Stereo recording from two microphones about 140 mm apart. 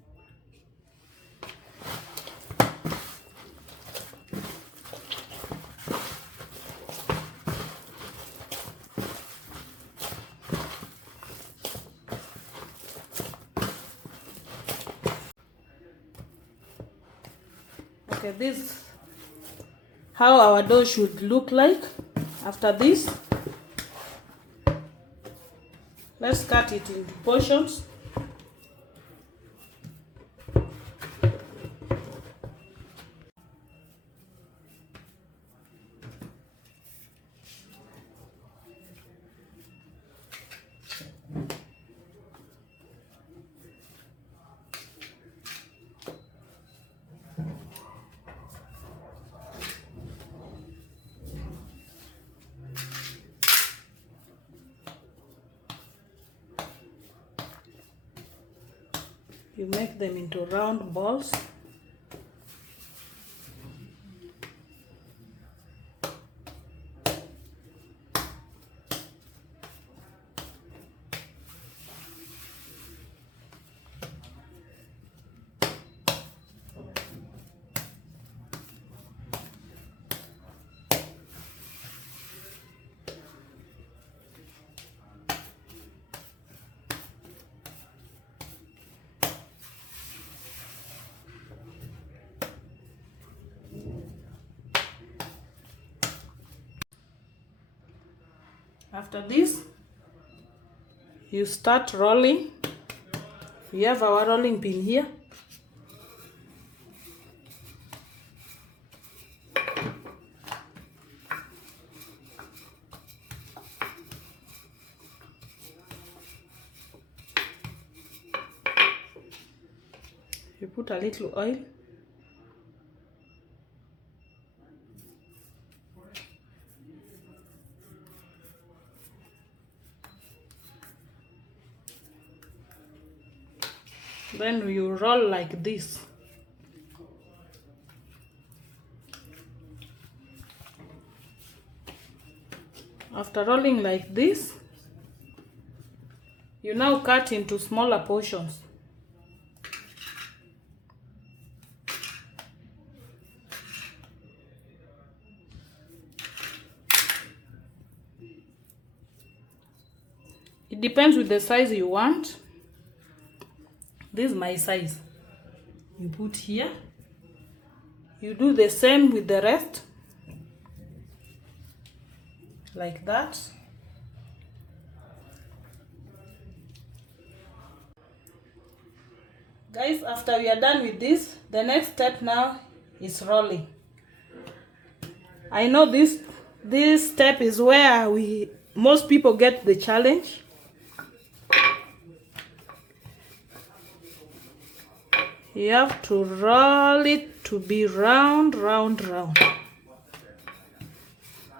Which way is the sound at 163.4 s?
Centre (ahead or behind).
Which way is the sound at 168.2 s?
20° left (ahead or behind).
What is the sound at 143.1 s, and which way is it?
A woman's voice, 35° left (ahead or behind).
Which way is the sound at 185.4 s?
20° right (ahead or behind).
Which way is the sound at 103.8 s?
20° left (ahead or behind).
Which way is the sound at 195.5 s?
15° right (ahead or behind).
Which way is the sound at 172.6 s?
30° left (ahead or behind).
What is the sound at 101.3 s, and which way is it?
Speech, 25° left (ahead or behind).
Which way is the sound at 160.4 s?
5° left (ahead or behind).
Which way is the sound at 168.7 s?
5° left (ahead or behind).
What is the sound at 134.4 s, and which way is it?
A woman's voice, 5° left (ahead or behind).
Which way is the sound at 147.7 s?
15° left (ahead or behind).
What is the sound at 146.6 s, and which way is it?
Speech, 10° right (ahead or behind).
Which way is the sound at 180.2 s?
30° right (ahead or behind).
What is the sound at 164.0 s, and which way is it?
Speech, 10° left (ahead or behind).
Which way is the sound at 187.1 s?
5° right (ahead or behind).